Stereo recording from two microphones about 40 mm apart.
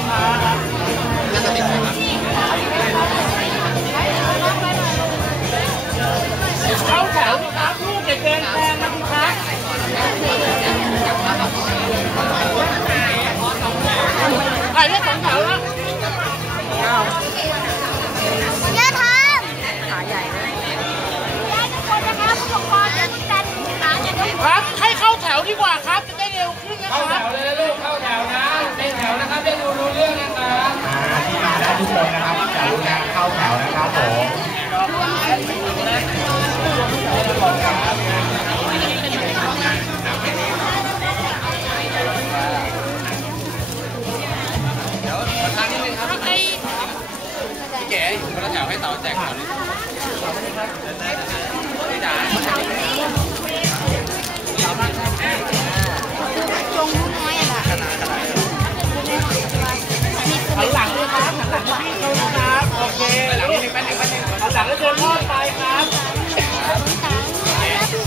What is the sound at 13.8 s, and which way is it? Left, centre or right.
Chatter, left.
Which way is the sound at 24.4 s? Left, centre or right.
Left.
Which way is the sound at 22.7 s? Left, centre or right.
Left.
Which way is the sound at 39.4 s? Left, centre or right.
Centre.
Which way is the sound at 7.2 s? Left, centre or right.
Centre.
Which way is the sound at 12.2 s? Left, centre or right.
Left.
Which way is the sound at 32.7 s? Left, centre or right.
Centre.